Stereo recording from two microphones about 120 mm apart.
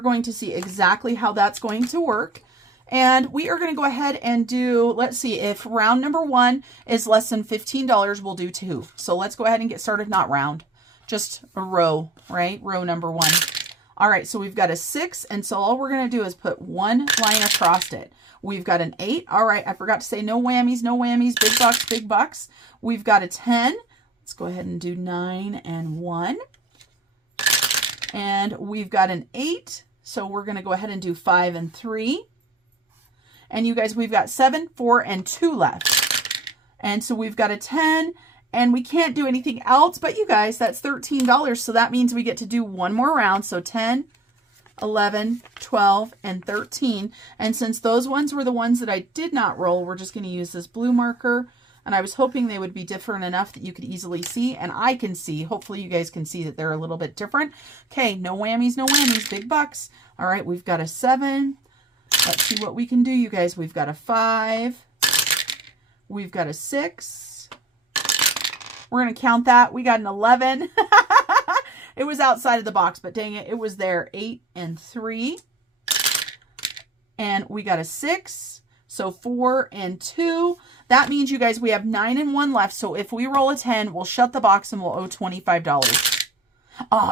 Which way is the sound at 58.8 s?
40° right (ahead or behind).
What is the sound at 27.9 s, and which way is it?
Speech, 35° right (ahead or behind).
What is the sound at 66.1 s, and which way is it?
Speech, 30° right (ahead or behind).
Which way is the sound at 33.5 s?
30° right (ahead or behind).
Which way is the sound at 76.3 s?
35° right (ahead or behind).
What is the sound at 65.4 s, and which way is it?
Coin, 40° right (ahead or behind).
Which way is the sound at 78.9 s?
45° right (ahead or behind).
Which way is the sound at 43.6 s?
20° right (ahead or behind).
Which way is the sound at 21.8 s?
40° right (ahead or behind).